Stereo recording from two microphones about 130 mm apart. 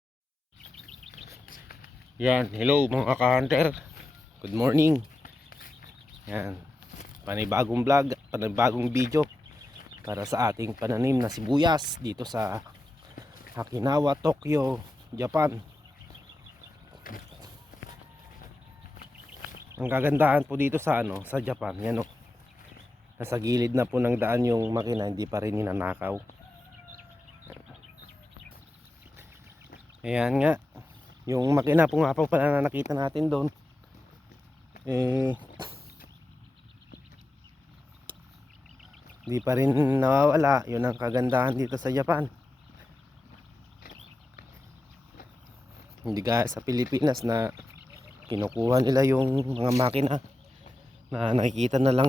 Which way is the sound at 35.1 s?
10° right (ahead or behind).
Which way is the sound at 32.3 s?
15° right (ahead or behind).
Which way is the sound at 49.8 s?
50° right (ahead or behind).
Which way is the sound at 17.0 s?
90° left.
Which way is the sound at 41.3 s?
15° right (ahead or behind).